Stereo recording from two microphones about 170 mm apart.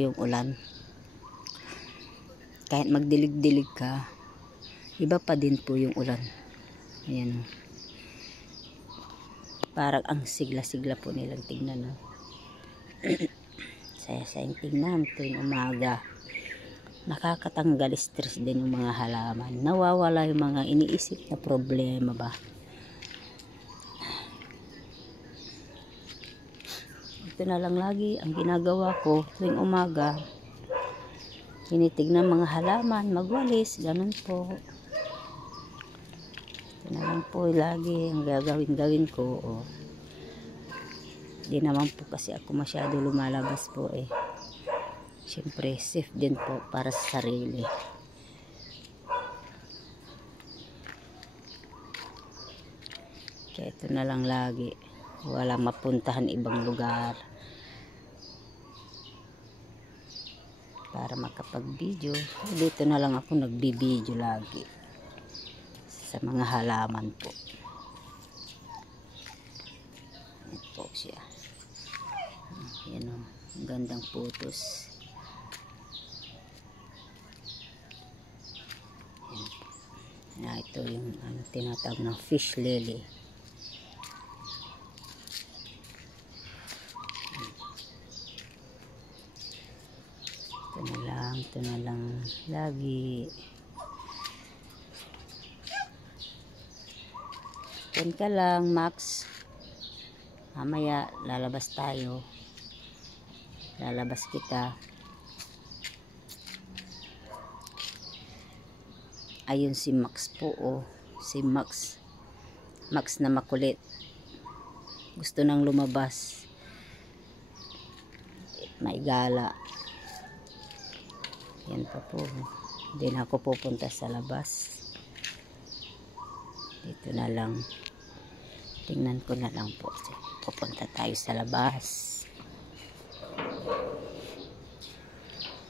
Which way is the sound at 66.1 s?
5° right (ahead or behind).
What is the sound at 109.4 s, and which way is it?
Speech, centre (ahead or behind).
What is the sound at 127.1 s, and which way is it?
Speech, 5° right (ahead or behind).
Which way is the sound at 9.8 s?
Centre (ahead or behind).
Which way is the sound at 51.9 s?
60° left (ahead or behind).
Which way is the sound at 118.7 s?
15° right (ahead or behind).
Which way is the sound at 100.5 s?
5° left (ahead or behind).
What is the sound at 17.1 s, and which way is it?
Speech, 5° right (ahead or behind).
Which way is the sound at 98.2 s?
Centre (ahead or behind).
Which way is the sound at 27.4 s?
10° left (ahead or behind).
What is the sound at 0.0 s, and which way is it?
Speech, centre (ahead or behind).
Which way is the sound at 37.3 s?
5° right (ahead or behind).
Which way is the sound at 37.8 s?
10° left (ahead or behind).